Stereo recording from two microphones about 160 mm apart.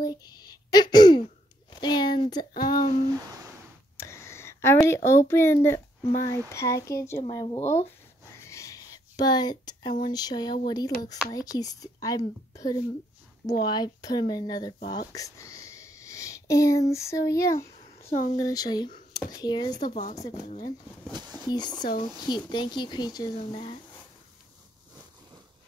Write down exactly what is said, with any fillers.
And um I already opened my package of my wolf, but I want to show you what he looks like. He's I put him well I put him in another box, and so yeah, so I'm gonna show you. Here's the box I put him in. He's so cute. Thank you, Creatures, on that.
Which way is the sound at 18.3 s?
20° left (ahead or behind).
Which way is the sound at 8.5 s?
20° left (ahead or behind).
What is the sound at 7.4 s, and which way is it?
Speech, 40° left (ahead or behind).